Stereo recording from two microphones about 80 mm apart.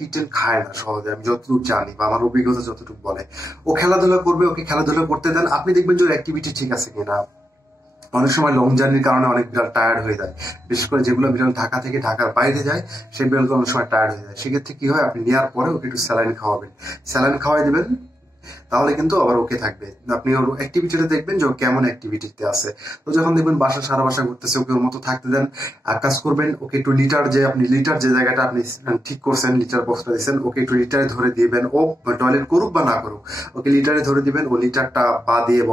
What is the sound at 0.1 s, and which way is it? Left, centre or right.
A man's voice, right.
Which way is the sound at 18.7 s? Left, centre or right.
Right.